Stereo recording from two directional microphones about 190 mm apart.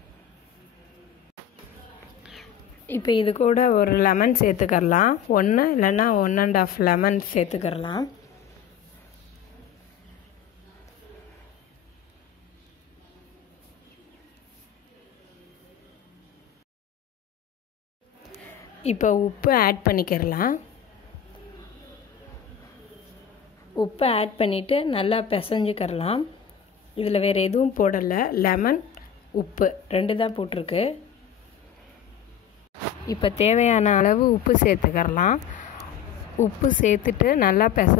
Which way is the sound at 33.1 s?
20° left (ahead or behind).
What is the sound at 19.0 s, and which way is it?
Speech, 45° left (ahead or behind).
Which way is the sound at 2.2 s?
Centre (ahead or behind).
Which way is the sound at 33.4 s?
35° left (ahead or behind).